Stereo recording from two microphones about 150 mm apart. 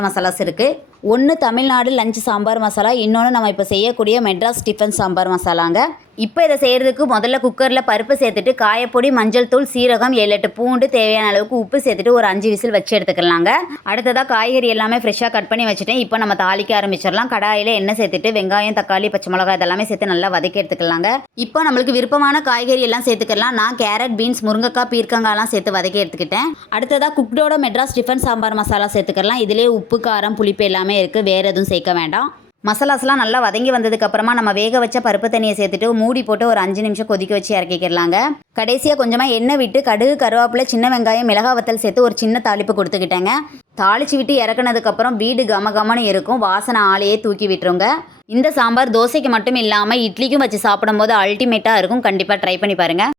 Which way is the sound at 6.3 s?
10° left (ahead or behind).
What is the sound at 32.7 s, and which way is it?
A woman's voice, 20° left (ahead or behind).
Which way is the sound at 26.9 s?
40° left (ahead or behind).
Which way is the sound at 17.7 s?
10° left (ahead or behind).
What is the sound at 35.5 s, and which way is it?
A woman's voice, 15° left (ahead or behind).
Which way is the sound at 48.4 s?
5° left (ahead or behind).